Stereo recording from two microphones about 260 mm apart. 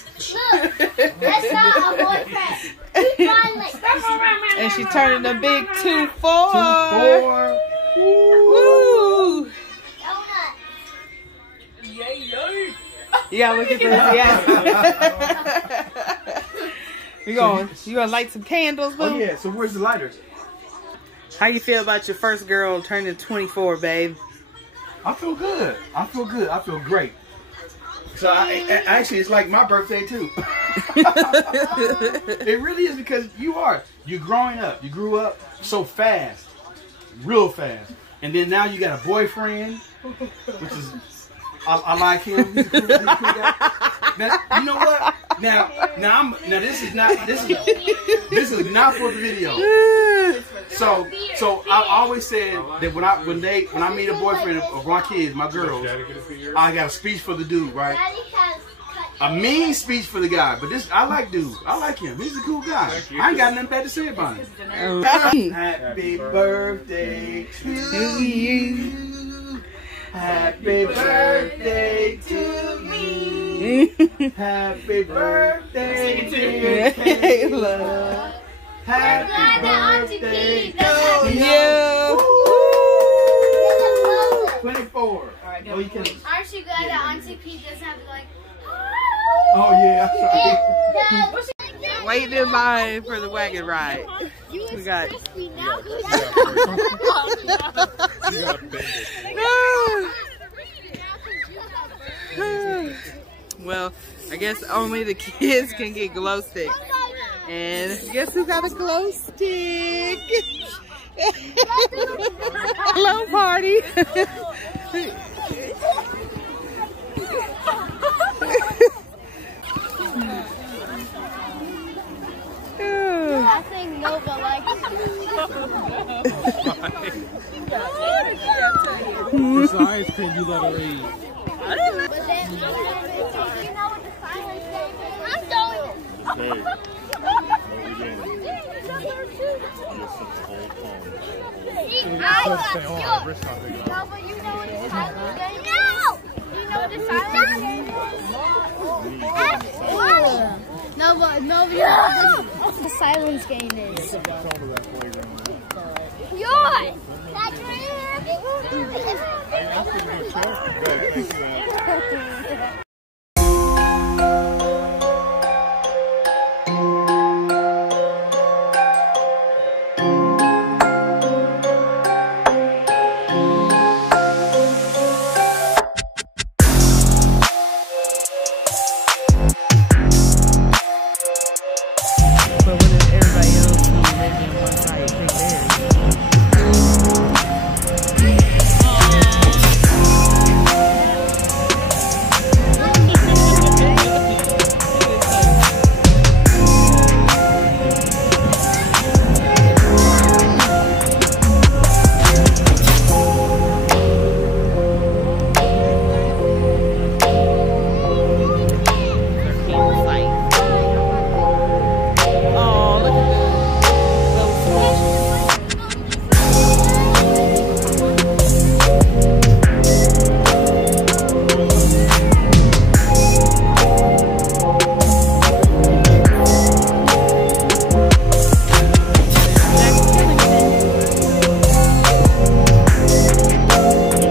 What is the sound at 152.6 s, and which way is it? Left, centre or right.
Speech, left.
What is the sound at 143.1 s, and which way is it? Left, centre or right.
Speech, centre.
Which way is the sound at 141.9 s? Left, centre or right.
Centre.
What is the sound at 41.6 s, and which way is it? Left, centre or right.
Speech, centre.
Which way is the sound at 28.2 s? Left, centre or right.
Right.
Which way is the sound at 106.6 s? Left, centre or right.
Left.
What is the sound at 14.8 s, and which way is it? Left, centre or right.
Chuckle, centre.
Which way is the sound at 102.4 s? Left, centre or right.
Centre.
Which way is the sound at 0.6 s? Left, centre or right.
Centre.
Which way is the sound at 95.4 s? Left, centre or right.
Centre.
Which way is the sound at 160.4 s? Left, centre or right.
Centre.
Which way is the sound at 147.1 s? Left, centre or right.
Centre.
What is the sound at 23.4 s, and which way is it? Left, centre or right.
Speech, centre.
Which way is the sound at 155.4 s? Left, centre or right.
Centre.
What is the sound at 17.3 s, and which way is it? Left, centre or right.
Speech, centre.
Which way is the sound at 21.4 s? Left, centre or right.
Centre.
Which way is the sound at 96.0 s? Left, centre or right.
Centre.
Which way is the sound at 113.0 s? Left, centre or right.
Centre.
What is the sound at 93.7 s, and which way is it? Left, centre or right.
Speech, centre.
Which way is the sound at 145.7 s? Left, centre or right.
Centre.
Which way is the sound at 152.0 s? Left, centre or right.
Centre.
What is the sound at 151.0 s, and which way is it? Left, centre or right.
A woman's voice, left.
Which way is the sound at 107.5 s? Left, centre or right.
Centre.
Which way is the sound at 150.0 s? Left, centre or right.
Centre.